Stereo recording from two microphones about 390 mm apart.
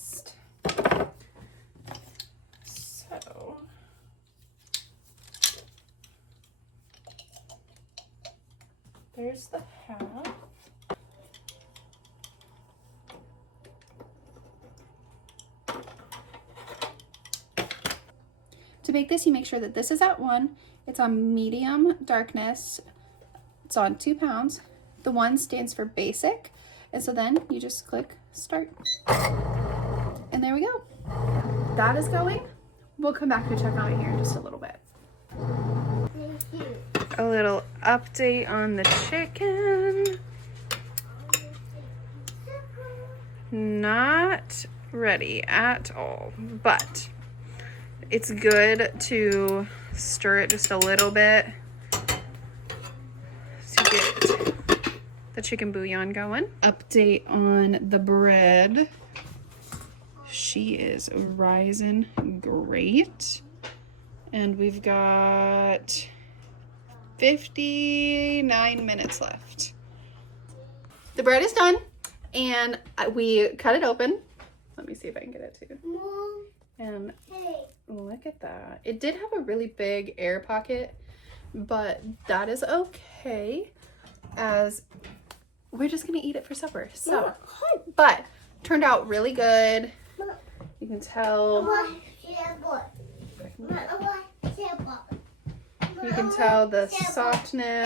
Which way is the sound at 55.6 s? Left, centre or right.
Centre.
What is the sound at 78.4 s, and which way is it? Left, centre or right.
Speech, centre.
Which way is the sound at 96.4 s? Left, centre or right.
Centre.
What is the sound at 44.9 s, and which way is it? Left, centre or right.
Speech, centre.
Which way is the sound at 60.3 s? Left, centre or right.
Centre.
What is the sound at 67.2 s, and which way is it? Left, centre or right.
Speech, centre.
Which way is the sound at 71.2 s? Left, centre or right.
Centre.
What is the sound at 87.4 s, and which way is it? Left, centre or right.
Speech, centre.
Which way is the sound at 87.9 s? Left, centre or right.
Centre.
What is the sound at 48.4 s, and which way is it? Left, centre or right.
Speech, centre.